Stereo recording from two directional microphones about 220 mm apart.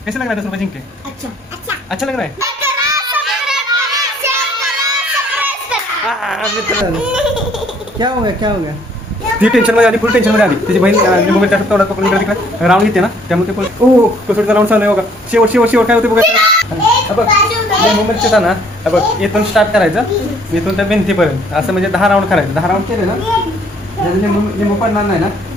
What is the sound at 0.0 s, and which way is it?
A man's voice, centre (ahead or behind).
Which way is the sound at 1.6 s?
Centre (ahead or behind).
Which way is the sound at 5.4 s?
5° right (ahead or behind).